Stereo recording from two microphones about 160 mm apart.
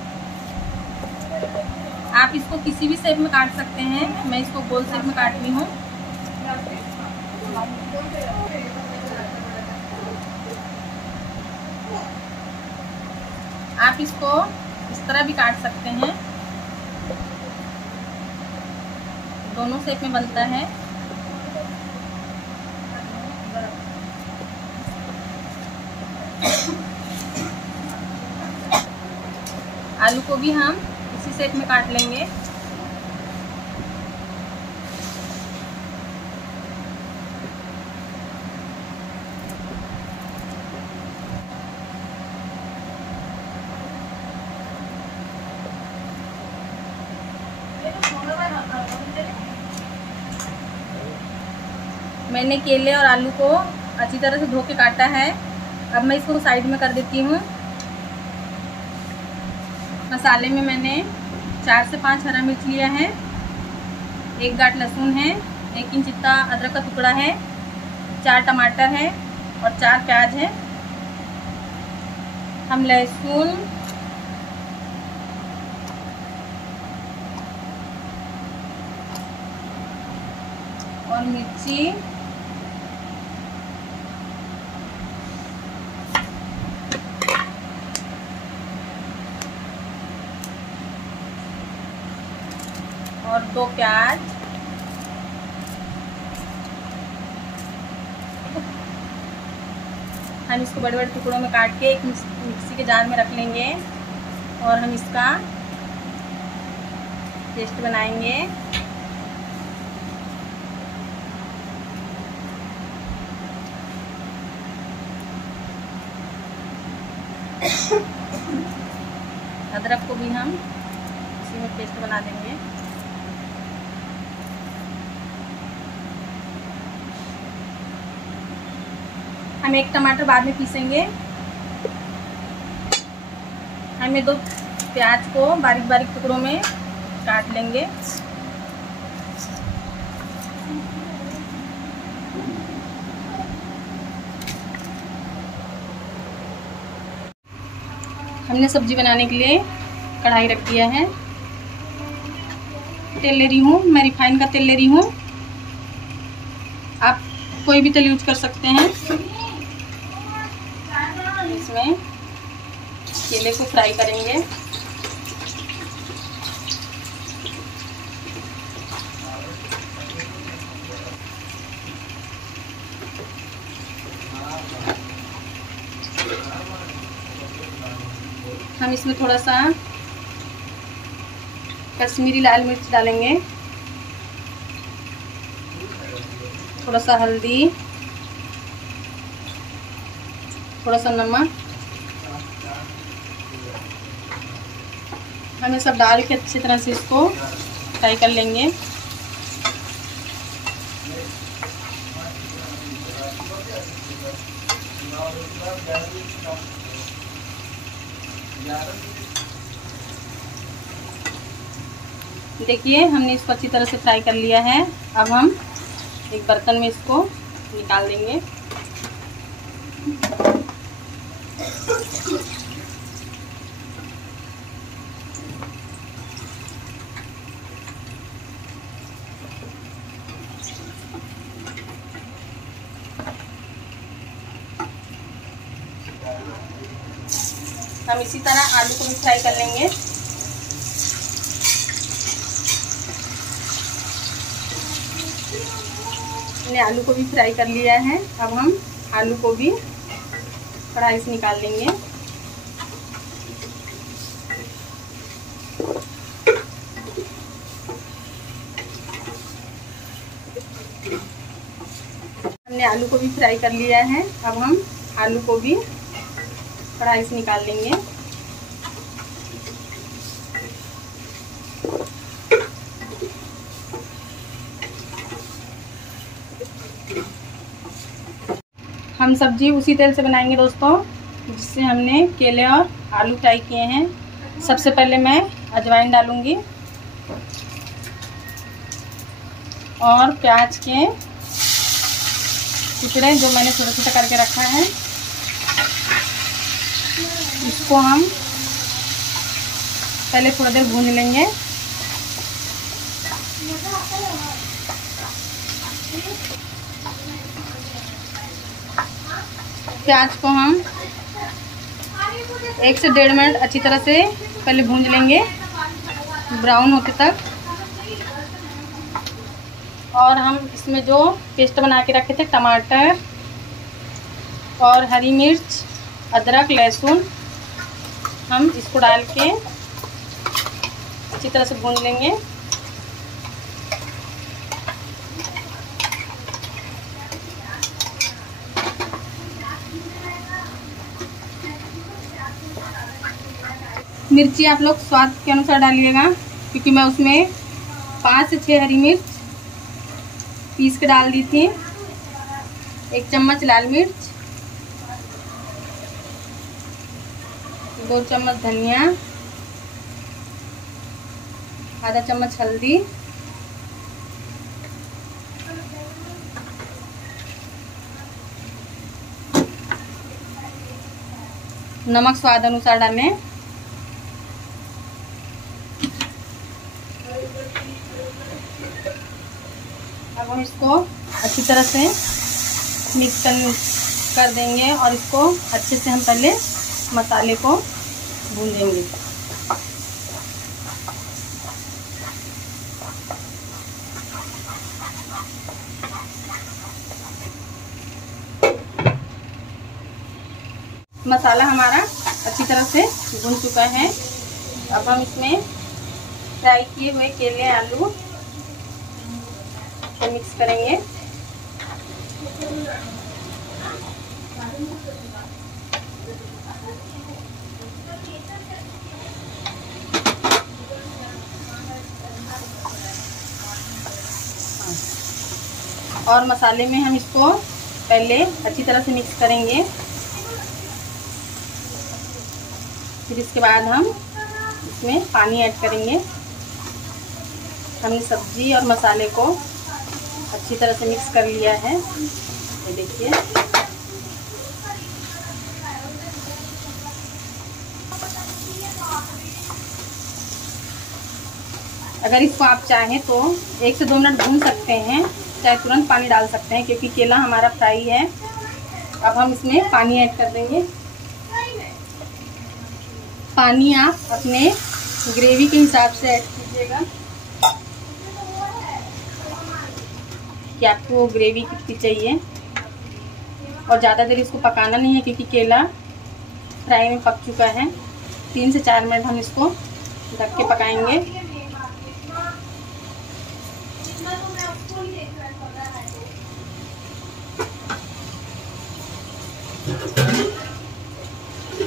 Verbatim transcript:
आप इसको किसी भी शेप में काट सकते हैं, मैं इसको गोल शेप में काट रही हूँ। आप इसको इस तरह भी काट सकते हैं, दोनों शेप में बनता है। आलू को भी हम इसी शेप में काट लेंगे। मैंने केले और आलू को अच्छी तरह से धो के काटा है। अब मैं इसको साइड में कर देती हूँ। मसाले में मैंने चार से पाँच हरा मिर्च लिया है, एक गांठ लहसुन है, एक इंच जितना अदरक का टुकड़ा है, चार टमाटर है और चार प्याज है। हम लहसुन और मिर्ची और दो प्याज हम इसको बड़े बड़े टुकड़ों में काट के एक मिक्सी के जार में रख लेंगे और हम इसका पेस्ट बनाएंगे। अदरक को भी हम इसी में पेस्ट बना देंगे। हम एक टमाटर बाद में पीसेंगे। हमें दो प्याज को बारीक बारीक टुकड़ों में काट लेंगे। हमने सब्जी बनाने के लिए कढ़ाई रख दिया है। तेल ले रही हूँ, मैं रिफाइन का तेल ले रही हूँ। आप कोई भी तेल यूज कर सकते हैं। इसमें केले को फ्राई करेंगे। हम इसमें थोड़ा सा कश्मीरी लाल मिर्च डालेंगे, थोड़ा सा हल्दी, थोड़ा सा नमक। हमें सब डाल के अच्छी तरह से इसको फ्राई कर लेंगे। देखिए हमने इसको अच्छी तरह से फ्राई कर लिया है। अब हम एक बर्तन में इसको निकाल देंगे। हम इसी तरह आलू को भी फ्राई कर लेंगे। मैंने आलू को भी फ्राई कर लिया है। अब हम आलू को भी कढ़ाई से निकाल लेंगे। हमने आलू को भी फ्राई कर लिया है। अब हम आलू को भी कढ़ाई से निकाल लेंगे। हम सब्जी उसी तेल से बनाएंगे दोस्तों जिससे हमने केले और आलू फ्राई किए हैं। सबसे पहले मैं अजवाइन डालूंगी और प्याज के टुकड़े जो मैंने छोटा छोटा करके रखा है इसको हम पहले थोड़ी देर भून लेंगे। प्याज को हम एक से डेढ़ मिनट अच्छी तरह से पहले भून लेंगे ब्राउन होते तक। और हम इसमें जो पेस्ट बना के रखे थे टमाटर और हरी मिर्च, अदरक, लहसुन, हम इसको डाल के अच्छी तरह से भून लेंगे। मिर्ची आप लोग स्वाद के अनुसार डालिएगा क्योंकि मैं उसमें पाँच से छः हरी मिर्च पीस के डाल दी थी। एक चम्मच लाल मिर्च, दो चम्मच धनिया, आधा चम्मच हल्दी, नमक स्वाद अनुसार डालें। अब हम इसको अच्छी तरह से मिक्स कर कर देंगे और इसको अच्छे से हम पहले मसाले को भूनेंगे। मसाला हमारा अच्छी तरह से भून चुका है। अब हम इसमें फ्राई किए हुए केले, आलू को मिक्स करेंगे। और मसाले में हम इसको पहले अच्छी तरह से मिक्स करेंगे, फिर इसके बाद हम इसमें पानी ऐड करेंगे। हमने सब्जी और मसाले को अच्छी तरह से मिक्स कर लिया है, ये देखिए। अगर इसको आप चाहें तो एक से दो मिनट भून सकते हैं, चाहे तुरंत पानी डाल सकते हैं क्योंकि केला हमारा फ्राई है। अब हम इसमें पानी ऐड कर देंगे। पानी आप अपने ग्रेवी के हिसाब से ऐड कीजिएगा कि आपको ग्रेवी कितनी चाहिए। और ज़्यादा देर इसको पकाना नहीं है क्योंकि केला फ्राई में पक चुका है। तीन से चार मिनट हम इसको ढक के पकाएंगे।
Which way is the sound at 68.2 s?
Centre (ahead or behind).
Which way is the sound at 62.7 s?
Centre (ahead or behind).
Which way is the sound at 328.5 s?
55° left (ahead or behind).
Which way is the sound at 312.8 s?
50° left (ahead or behind).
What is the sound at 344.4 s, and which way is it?
A woman's voice, 60° left (ahead or behind).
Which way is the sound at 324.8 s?
60° left (ahead or behind).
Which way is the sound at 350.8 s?
65° left (ahead or behind).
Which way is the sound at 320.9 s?
60° left (ahead or behind).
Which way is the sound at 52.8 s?
Centre (ahead or behind).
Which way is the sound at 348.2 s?
60° left (ahead or behind).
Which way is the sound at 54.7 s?
Centre (ahead or behind).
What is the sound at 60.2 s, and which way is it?
A woman's voice, centre (ahead or behind).